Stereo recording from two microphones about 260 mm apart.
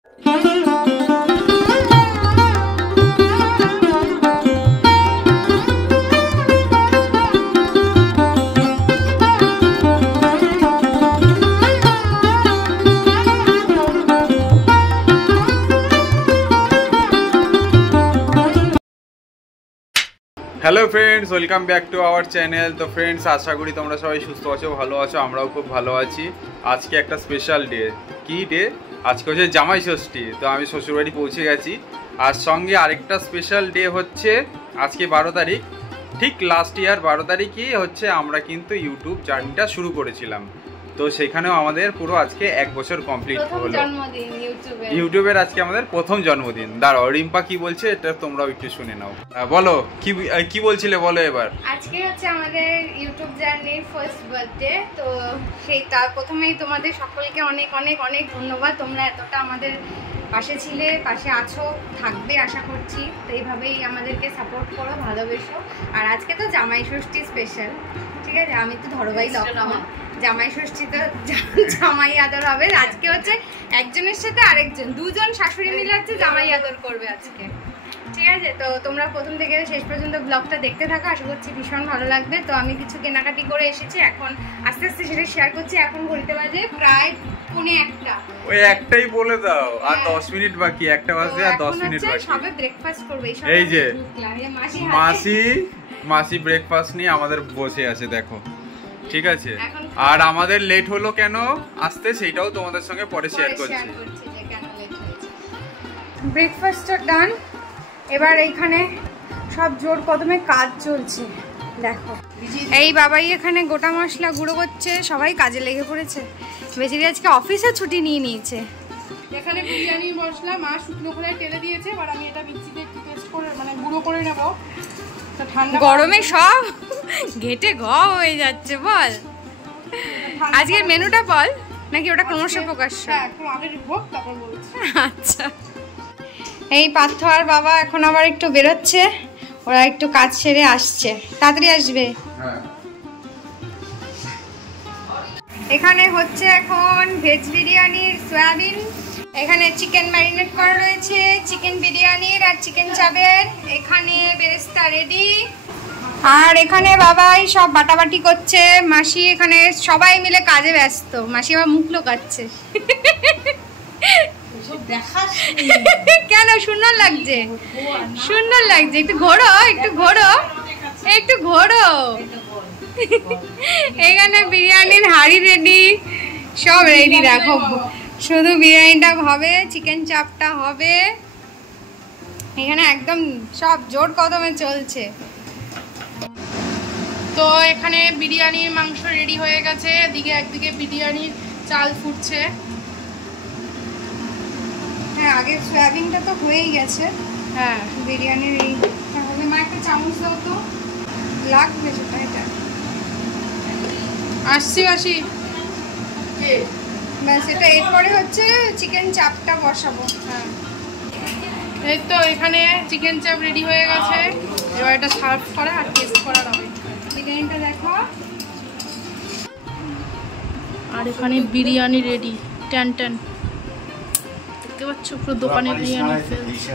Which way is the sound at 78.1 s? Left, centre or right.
Centre.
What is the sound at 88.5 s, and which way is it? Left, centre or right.
A woman's voice, centre.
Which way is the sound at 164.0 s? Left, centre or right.
Centre.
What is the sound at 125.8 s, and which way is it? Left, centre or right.
A woman's voice, centre.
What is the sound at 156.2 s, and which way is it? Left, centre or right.
A woman's voice, centre.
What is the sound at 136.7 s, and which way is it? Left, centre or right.
A woman's voice, centre.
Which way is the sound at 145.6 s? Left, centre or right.
Centre.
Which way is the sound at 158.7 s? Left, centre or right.
Centre.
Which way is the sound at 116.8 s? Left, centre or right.
Centre.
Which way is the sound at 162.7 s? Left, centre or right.
Centre.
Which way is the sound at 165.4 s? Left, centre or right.
Centre.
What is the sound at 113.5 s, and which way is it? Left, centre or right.
A woman's voice, centre.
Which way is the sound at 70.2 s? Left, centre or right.
Centre.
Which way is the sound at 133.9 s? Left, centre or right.
Centre.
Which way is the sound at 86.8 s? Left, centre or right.
Right.